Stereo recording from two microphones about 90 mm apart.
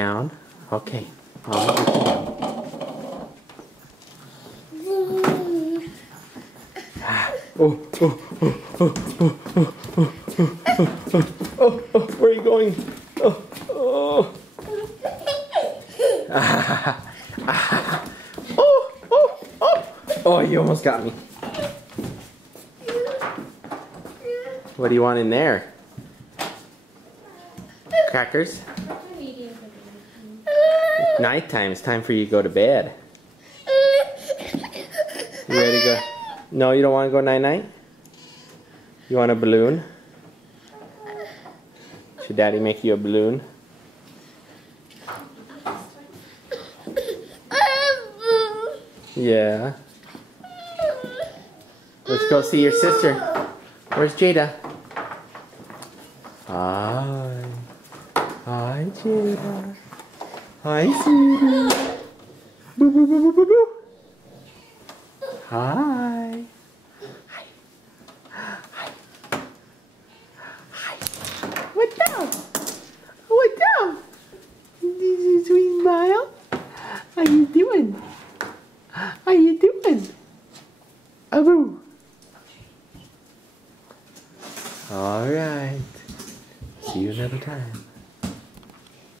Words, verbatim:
down. Okay. I'll put you down. Oh, oh, oh, oh, oh, oh, oh, oh, oh, oh, where are you going? Oh, oh. Ah, ah, oh, oh, oh. Oh, you almost got me. What do you want in there? Crackers? Nighttime, it's time for you to go to bed. You ready to go? No, you don't want to go night-night? You want a balloon? Should Daddy make you a balloon? Yeah. Let's go see your sister. Where's Jada? Hi. Hi, Jada. Hi, sweetie. Boo, boo, boo, boo, boo, boo. Hi. Hi. Hi. Hi. What down? What down? This is a sweet smile. How you doing? How you doing? Aboo. All right. See you another time.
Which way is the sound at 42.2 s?
35° left (ahead or behind).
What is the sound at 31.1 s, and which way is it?
Speech, 30° left (ahead or behind).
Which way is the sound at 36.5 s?
30° left (ahead or behind).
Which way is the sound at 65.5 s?
30° left (ahead or behind).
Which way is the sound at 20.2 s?
35° left (ahead or behind).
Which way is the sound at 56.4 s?
35° left (ahead or behind).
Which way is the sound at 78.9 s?
15° left (ahead or behind).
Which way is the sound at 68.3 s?
25° left (ahead or behind).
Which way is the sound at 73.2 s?
30° left (ahead or behind).